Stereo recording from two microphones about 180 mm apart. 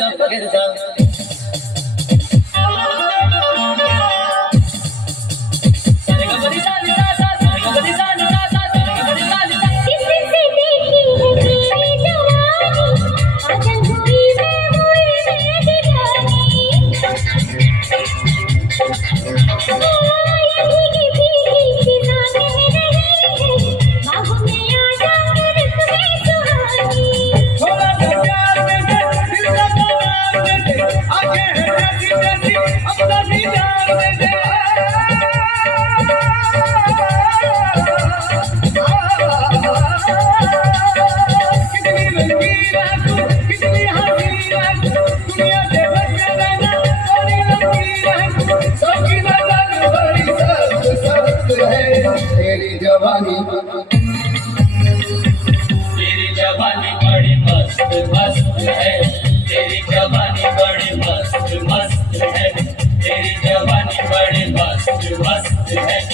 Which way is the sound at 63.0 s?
40° left (ahead or behind).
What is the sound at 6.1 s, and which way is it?
Music, 50° left (ahead or behind).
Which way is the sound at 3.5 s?
50° left (ahead or behind).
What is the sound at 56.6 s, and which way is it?
Music, 50° left (ahead or behind).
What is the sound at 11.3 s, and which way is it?
Music, 50° left (ahead or behind).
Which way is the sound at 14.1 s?
55° left (ahead or behind).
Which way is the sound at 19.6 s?
55° left (ahead or behind).